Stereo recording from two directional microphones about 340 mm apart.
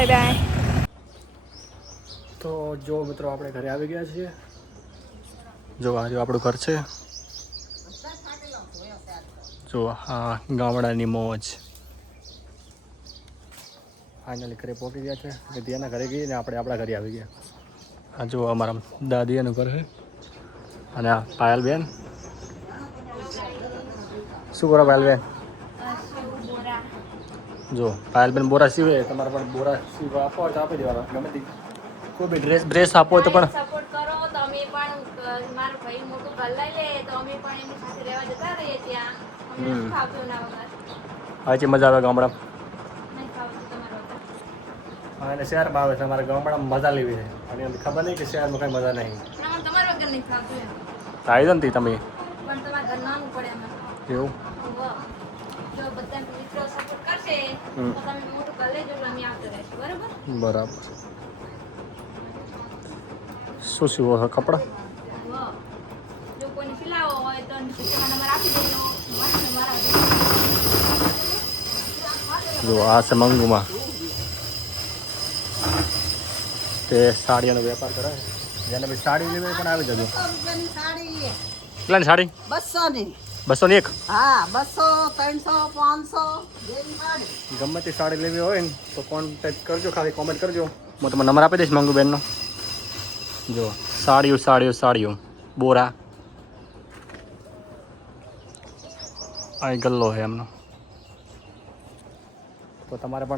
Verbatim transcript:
By. તો જો મિત્રો આપણે ઘરે આવી ગયા છીએ. જો આ આપણું ઘર છે. જો હા ગામડાની મોજ. ફાઇનલી ઘરે પહોંચી ગયા છે. વિદ્યાના ઘરે ગઈ ને આપણે આપણા ઘરે આવી ગયા. આ જો અમારા દાદીનું ઘર છે. અને આ પાયલબેન શું કરો પાયલબેન? જો પાયલબેન બોરા સીવે. તમારે પણ બોરા સીવવા આપો હોય તો આપી દેવાના. ગમે તે કોઈ બી ડ્રેસ ડ્રેસ આપો હોય તો પણ સપોર્ટ કરો. તો અમે પણ મારો ભાઈ મોટું ઘર લઈ લે તો અમે પણ એમની સાથે રહેવા જતા રહીએ ત્યાં. અમને શું ખાવતો ના વગર હા છે મજા આવે ગામડામાં. નહીં ખાવતું તમારો હા અને શહેરમાં આવે છે. અમારા ગામડામાં મજા લેવી છે અને અમને ખબર નહીં કે શહેરમાં કંઈ મજા નહીં. તમારા વગર નહીં ખાવતું એમ આવી જ નથી તમે પણ તમારા ઘર નાનું પડે એમ એવું. જો બધા મિત્રો સપોર્ટ કરશે તો તમે મોટું ઘર લઈ જજો. અમે આવતા રહીશું બરાબર. બરાબર. શું સીવો છે કપડાં? જો કોઈને સિલાવો હોય તો નંબર આપી દેજો. જો આ છે મંગુમાં. તે સાડીનો વેપાર કરે. જેને ભાઈ સાડી લેવી પણ આવી જજો. કેટલાની સાડી? બસો ની. બસો ની એક? હા બસો ત્રણસો પાંચસો ગમે તે સાડી લેવી હોય ને તો કોન્ટેક્ટ કરજો. ખાલી કોમેન્ટ કરજો. હું તમને નંબર આપી દઈશ મંગુબેનનો. જો સાડીઓ સાડીઓ સાડીઓ બોરા. આ ગલ્લો છે એમનો. તો તમારે પણ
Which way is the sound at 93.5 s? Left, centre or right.
Centre.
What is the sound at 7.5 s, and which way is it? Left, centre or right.
Bird, centre.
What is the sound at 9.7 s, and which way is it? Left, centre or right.
Speech, centre.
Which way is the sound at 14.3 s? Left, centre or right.
Centre.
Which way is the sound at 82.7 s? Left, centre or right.
Centre.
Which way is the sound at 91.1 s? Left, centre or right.
Centre.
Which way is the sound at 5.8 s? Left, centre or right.
Centre.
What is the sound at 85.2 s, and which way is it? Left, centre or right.
Music, centre.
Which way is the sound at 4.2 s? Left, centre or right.
Centre.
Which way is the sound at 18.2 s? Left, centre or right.
Centre.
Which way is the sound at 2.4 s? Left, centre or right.
Centre.